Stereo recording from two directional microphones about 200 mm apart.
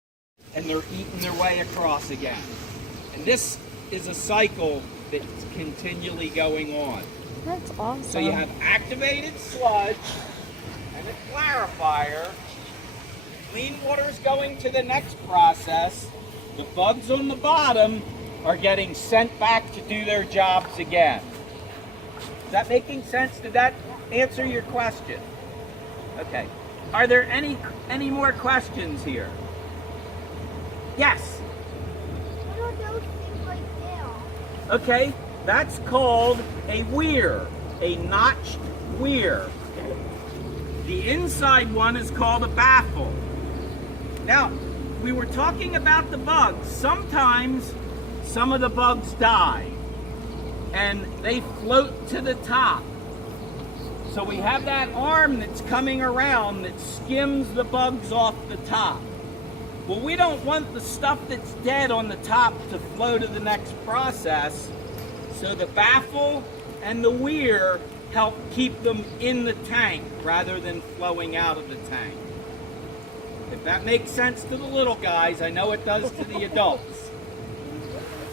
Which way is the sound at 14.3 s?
30° left (ahead or behind).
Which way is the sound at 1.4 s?
45° left (ahead or behind).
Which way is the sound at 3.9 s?
40° left (ahead or behind).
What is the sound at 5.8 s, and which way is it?
Speech, 40° left (ahead or behind).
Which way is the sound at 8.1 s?
40° left (ahead or behind).